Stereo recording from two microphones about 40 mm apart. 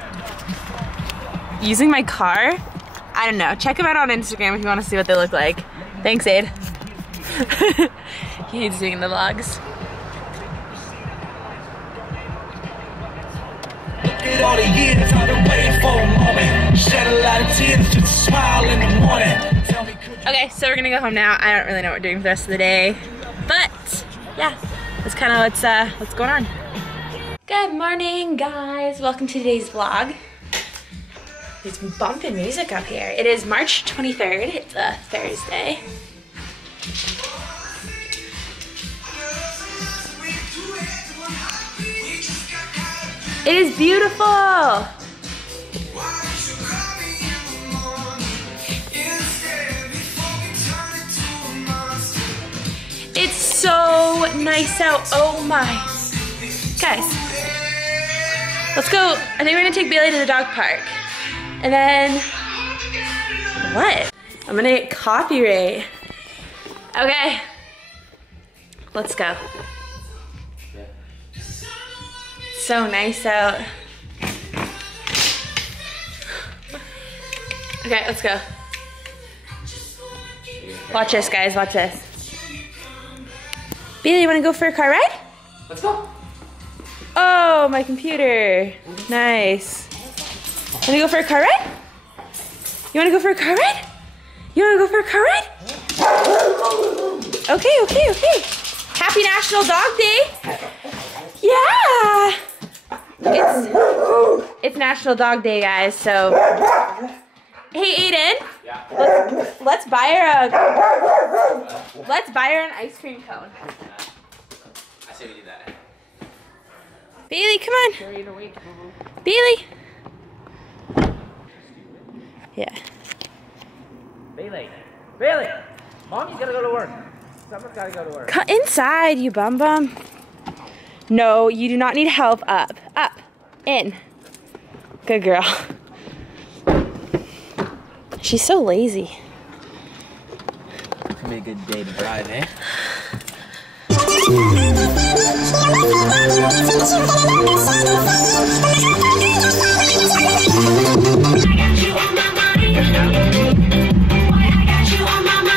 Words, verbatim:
using my car. I don't know. Check them out on Instagram if you want to see what they look like. Thanks, Aid. He's doing the vlogs. Look all the years I've been waiting for a moment. Shed a lot of tears just to smile in the morning. Okay, so we're gonna go home now. I don't really know what we're doing for the rest of the day, but yeah, that's kind of what's uh, what's going on. Good morning, guys. Welcome to today's vlog. There's bumping music up here. It is March twenty-third. It's a Thursday. It is beautiful. It's so nice out. Oh my. Guys, let's go. I think we're gonna take Bailey to the dog park. And then, what? I'm gonna get copyright. Okay, let's go. So nice out. Okay, let's go. Watch this, guys, watch this. Bailey, you wanna go for a car ride? Let's go. Oh, my computer. Nice. Wanna go for a car ride? You wanna go for a car ride? You wanna go for a car ride? Okay, okay, okay. Happy National Dog Day. Yeah. It's, it's National Dog Day, guys, so. Hey, Aiden. Yeah. Let's, let's buy her a, let's buy her an ice cream cone. I say we do that. Bailey, come on. Bailey. Yeah. Bailey. Bailey. Mommy's gotta go to work. Someone's gotta go to work. Come inside, you bum bum. No, you do not need help. Up. Up. In. Good girl. She's so lazy. It's gonna be a good day to drive, eh?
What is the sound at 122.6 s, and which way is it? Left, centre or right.
Speech, centre.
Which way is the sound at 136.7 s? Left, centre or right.
Right.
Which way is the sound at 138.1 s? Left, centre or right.
Centre.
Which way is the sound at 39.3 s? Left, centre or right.
Centre.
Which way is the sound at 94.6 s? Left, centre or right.
Centre.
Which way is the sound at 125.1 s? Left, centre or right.
Left.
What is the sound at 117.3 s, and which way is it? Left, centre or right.
Speech, centre.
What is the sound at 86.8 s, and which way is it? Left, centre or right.
Music, left.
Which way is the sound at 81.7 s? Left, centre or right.
Left.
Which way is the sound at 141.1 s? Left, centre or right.
Right.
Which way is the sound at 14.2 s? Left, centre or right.
Left.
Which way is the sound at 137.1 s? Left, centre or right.
Right.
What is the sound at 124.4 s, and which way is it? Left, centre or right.
Vehicle, left.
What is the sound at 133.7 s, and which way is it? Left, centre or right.
Speech, right.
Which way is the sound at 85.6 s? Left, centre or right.
Left.